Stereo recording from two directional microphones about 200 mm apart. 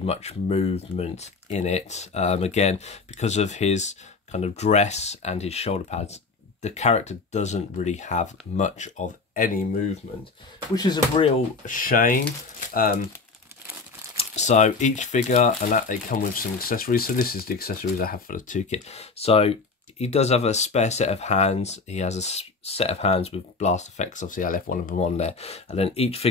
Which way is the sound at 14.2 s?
35° left (ahead or behind).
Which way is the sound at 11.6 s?
45° left (ahead or behind).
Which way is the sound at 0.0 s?
30° left (ahead or behind).